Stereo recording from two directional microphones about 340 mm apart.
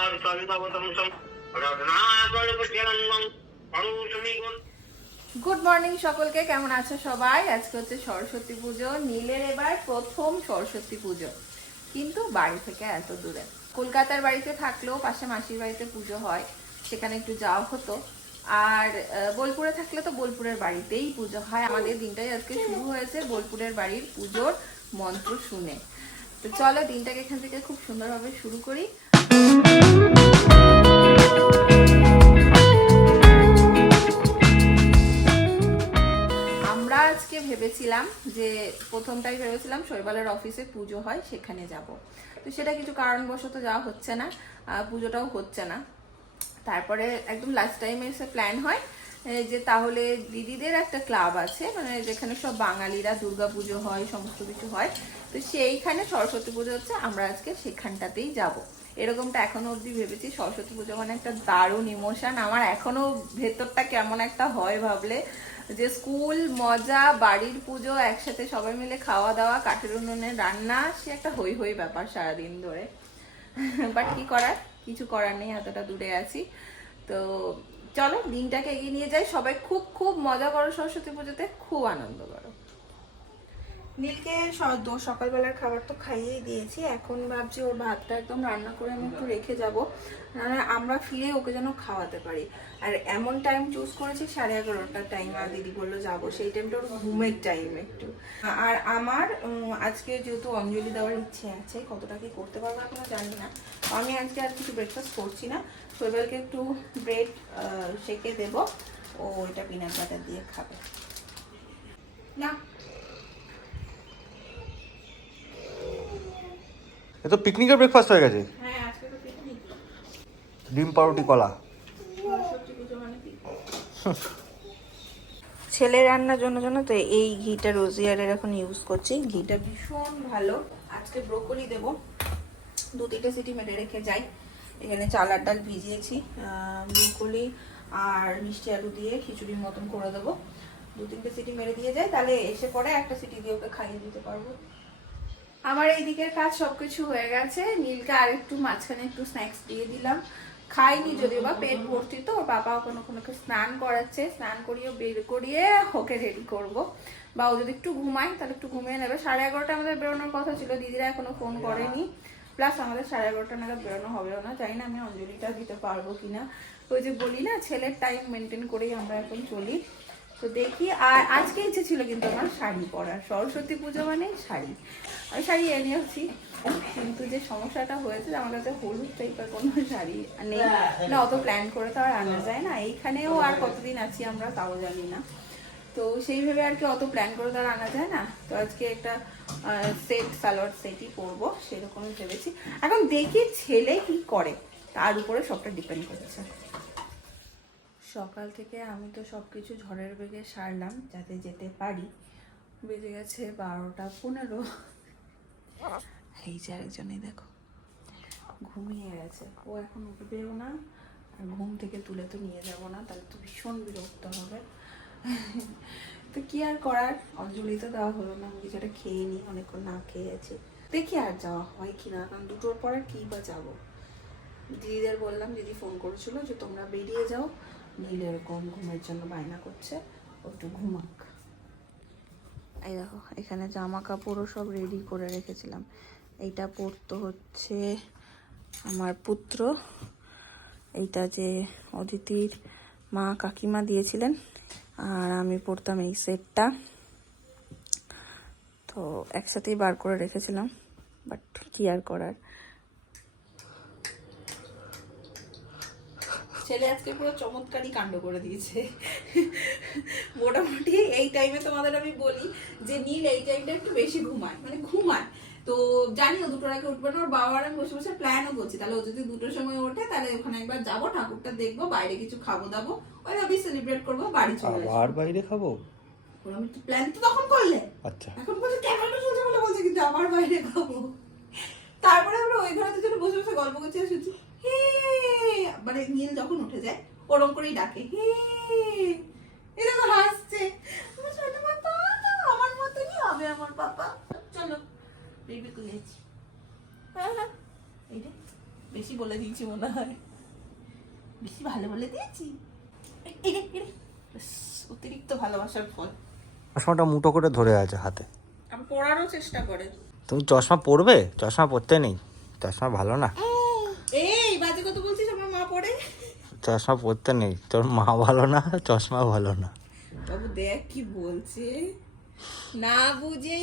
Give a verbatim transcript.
Good morning সকলকে, কেমন আছো সবাই? আজকে হচ্ছে সরস্বতী পুজো। নীলের এবার প্রথম সরস্বতী পুজো, কিন্তু বাড়ি থেকে এত দূরে। কলকাতার বাড়িতে থাকলেও পাশে মাসির বাড়িতে পুজো হয়, সেখানে একটু যাওয়া হতো। আর বোলপুরে থাকলে তো বোলপুরের বাড়িতেই পুজো হয়। আমাদের দিনটাই আজকে শুরু হয়েছে বোলপুরের বাড়ির পুজোর মন্ত্র শুনে। তো চলো দিনটাকে এখান থেকে খুব সুন্দরভাবে শুরু করি। আমরা আজকে ভেবেছিলাম যে প্রথমটাই ভেবেছিলাম শৈবালের অফিসে পুজো হয়, সেখানে যাব। তো সেটা কিছু কারণবশত যাওয়া হচ্ছে না, পুজোটাও হচ্ছে না। তারপরে একদম লাস্ট টাইমে এসে প্ল্যান হয় যে তাহলে দিদিদের একটা ক্লাব আছে, মানে যেখানে সব বাঙালিরা দুর্গা পুজো হয়, সমস্ত কিছু হয়। তো সেইখানে সরস্বতী পুজো হচ্ছে, আমরা আজকে সেখানটাতেই যাব। এরকমটা এখনো অবধি ভেবেছি। সরস্বতী পুজো মানে একটা দারুণ ইমোশন। আমার এখনো ভেতরটা কেমন একটা হয় ভাবলে, যে স্কুল মজা, বাড়ির পুজো, একসাথে সবাই মিলে খাওয়া দাওয়া, কাঠের উনুনে রান্না, সে একটা হই হই ব্যাপার সারাদিন ধরে। বাট কি করার, কিছু করার নেই, এতটা দূরে আছি। তো চলো দিনটাকে এগিয়ে নিয়ে যাই। সবাই খুব খুব মজা করো সরস্বতী পুজোতে, খুব আনন্দ করো। নীলকে সকালবেলার খাবার তো খাইয়েই দিয়েছি। এখন ভাবছি ওর ভাতটা একদম রান্না করে আমি একটু রেখে যাবো, মানে আমরা ফিরে ওকে যেন খাওয়াতে পারি। আর এমন টাইম চুজ করেছি সাড়ে এগারোটার টাইম, আর দিদি বললো যাবো, সেই টাইমটা ওর ঘুমের টাইম একটু। আর আমার আজকে যেহেতু অঞ্জলি দেওয়ার ইচ্ছে আছে, কতটা কি করতে পারবো এখনো জানি না। আমি আজকে আর কিছু ব্রেকফাস্ট করছি না। শৈবালকে একটু ব্রেড সেকে দেবো, ও ওইটা পিনাট বাটার দিয়ে খাবে। না এ তো পিকনিকের ব্রেকফাস্ট হয়ে গেছে। হ্যাঁ আজকে তো পিকনিক। ডিম পাউরুটি কলা। ছেলে রান্নার জন্য জন্য তো এই ঘিটা রোজিয়ারের এখন ইউজ করছি। ঘিটা ভীষণ ভালো। আজকে ব্রোকলি দেবো, দু তিনটে সিটি মেরে রেখে যাই। এখানে চালার ডাল ভিজিয়েছি, ব্রোকলি আর মিষ্টি আলু দিয়ে খিচুড়ির মতন করে দেবো। দু তিনটে সিটি মেরে দিয়ে যাই, তাহলে এসে পরে একটা সিটি দিয়ে ওকে খাইয়ে দিতে পারবো। আমার এই দিকের কাজ সবকিছু হয়ে গেছে। নীলকে আর একটু মাঝখানে একটু স্ন্যাক্স দিয়ে দিলাম, খাইনি যদিও বা, পেট ভর্তি তো। ওর বাবা কোনো কোনোকে স্নান করাচ্ছে, স্নান করিয়ে বের করিয়ে ওকে রেডি করব। বা ও যদি একটু ঘুমায় তাহলে একটু ঘুমিয়ে নেবে। সাড়ে এগারোটা আমাদের বেরোনোর কথা ছিল, দিদিরা এখনো ফোন করেনি। প্লাস আমাদের সাড়ে এগারোটা নাগাদ বেরোনো হবেও না, জানি না আমি অঞ্জলিটা দিতে পারবো কিনা। ওই যে বলি না, ছেলের টাইম মেনটেন করেই আমরা এখন চলি। তো দেখি। আর আজকে ইচ্ছে ছিল কিন্তু আমার শাড়ি পরার, সরস্বতী পুজো মানে শাড়ি, আমি শাড়ি এনেছি, কিন্তু যে সমস্যাটা হয়েছে আমার কাছে হলুদ টাইপের কোনো শাড়ি নেই, না অত প্ল্যান করে তো আর আনা যায় না, এইখানেও আর কতদিন আছি আমরা তাও জানি না, তো সেইভাবে আর কি অত প্ল্যান করে তো আর আনা যায় না। তো আজকে একটা সেট সালোয়ার সেটই পরবো সেরকম ভেবেছি। এখন দেখি ছেলে কি করে তার উপরে সবটা ডিপেন্ড করছে। সকাল থেকে আমি তো সব কিছু ঝড়ের বেগে সারলাম যাতে যেতে পারি। বেজে গেছে বারোটা পনেরো। এই যে আরেকজনই দেখো ঘুমিয়ে গেছে, ও এখন উঠবেও না, আর ঘুম থেকে তুলে তো নিয়ে যাব না, তাহলে তো ভীষণ বিরক্ত হবে। তো কি আর করার, অঞ্জলি তো দেওয়া হলো না, আমি কিছুটা খেয়ে নিই, অনেকক্ষণ না খেয়ে আছি। দেখি আর যাওয়া হয় কিনা, কারণ দুটোর পর আর কী বা যাবো। দিদিদের বললাম, দিদি ফোন করেছিল যে তোমরা বেরিয়ে যাও, নীল এরকম ঘুমের জন্য বায়না করছে, একটু ঘুমাক। এই দেখো এখানে জামা কাপড়ও সব রেডি করে রেখেছিলাম। এইটা পরতো হচ্ছে আমার পুত্র, এইটা যে অদিতির মা কাকিমা দিয়েছিলেন, আর আমি পরতাম এই সেটটা, তো একসাথেই বার করে রেখেছিলাম, বাট কি আর করার। ছেলে আজকে পুরো চমৎকারই কাণ্ড করে দিয়েছে। মোটামুটি এই টাইমে তোমাদের আমি বলি যে নীল এই টাইমটা একটু বেশি ঘুমায়, মানে ঘুমায়, তো জানি ও দুটোর আগে উঠবে না। ওর বাবার আমি বসে বসে প্ল্যানও করছি, তাহলে ও যদি দুটোর সময় ওঠে তাহলে ওখানে একবার যাবো, ঠাকুরটা দেখবো, বাইরে কিছু খাবো দাবো, ওইভাবেই সেলিব্রেট করবো, বাড়ি চলে আসবো। আর বাইরে খাবো আমি তো প্ল্যান তো তখন করলে, আচ্ছা এখন বলছে ক্যামেরাটা চলছে বলে বলছে কিন্তু আবার বাইরে খাবো। তারপরে আমরা ওই ঘরের জন্য বসে বসে গল্প করছি আর শুনছি, হে মানে নীল যখন উঠে যায় ওরম করেই ডাকে, হে এরকম হাসছে, আমার মতনই হবে আমার পাপা। চলো বেবি তুলেছি, এইটা বেশি বলে দিয়েছি মনে হয়, বেশি ভালো বলে দিয়েছি, অতিরিক্ত ভালোবাসার ফল। চশমাটা মুঠো করে ধরে আছে হাতে, আমি পড়ারও চেষ্টা করে। তুমি চশমা পরবে? চশমা পরতে নেই, চশমা ভালো না। এই বাজে কথা বলছিস, আমার মা পড়ে। চশমা পরতে নেই, তোর মা ভালো না, চশমা ভালো না। বাবু দেখ কি বলছে, না বুঝে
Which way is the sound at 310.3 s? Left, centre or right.
Centre.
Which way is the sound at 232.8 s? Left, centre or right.
Centre.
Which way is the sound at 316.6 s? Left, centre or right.
Centre.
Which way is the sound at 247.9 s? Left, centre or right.
Centre.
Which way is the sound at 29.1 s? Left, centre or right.
Centre.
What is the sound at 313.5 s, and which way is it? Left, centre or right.
Babbling, centre.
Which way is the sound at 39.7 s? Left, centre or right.
Centre.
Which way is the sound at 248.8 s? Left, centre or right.
Centre.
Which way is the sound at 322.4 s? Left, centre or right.
Centre.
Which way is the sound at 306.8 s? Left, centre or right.
Centre.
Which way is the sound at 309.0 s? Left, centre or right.
Left.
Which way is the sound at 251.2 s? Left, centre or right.
Centre.